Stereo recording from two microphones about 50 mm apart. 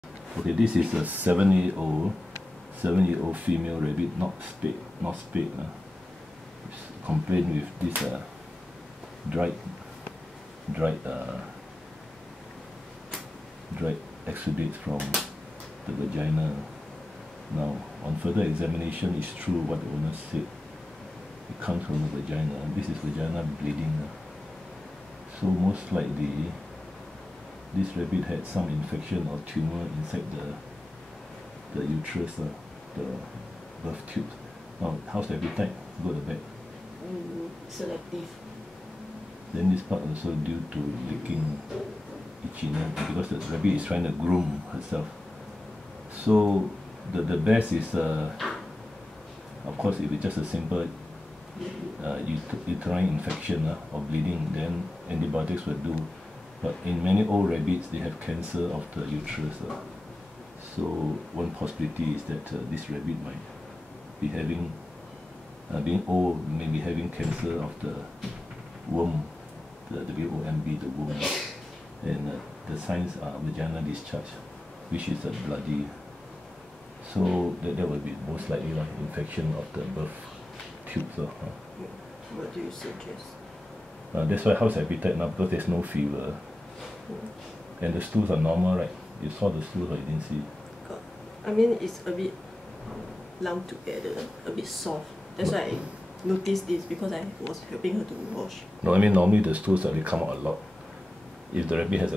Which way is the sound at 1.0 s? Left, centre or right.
Right.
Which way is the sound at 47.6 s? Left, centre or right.
Right.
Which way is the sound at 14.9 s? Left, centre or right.
Centre.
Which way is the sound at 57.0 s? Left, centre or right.
Right.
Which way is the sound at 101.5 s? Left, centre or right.
Right.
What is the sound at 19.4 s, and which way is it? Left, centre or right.
Speech, right.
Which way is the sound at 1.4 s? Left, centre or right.
Centre.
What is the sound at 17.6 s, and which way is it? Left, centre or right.
Speech, right.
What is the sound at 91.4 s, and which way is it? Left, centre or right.
Speech, centre.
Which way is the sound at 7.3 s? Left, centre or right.
Right.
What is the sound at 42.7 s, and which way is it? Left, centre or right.
Speech, centre.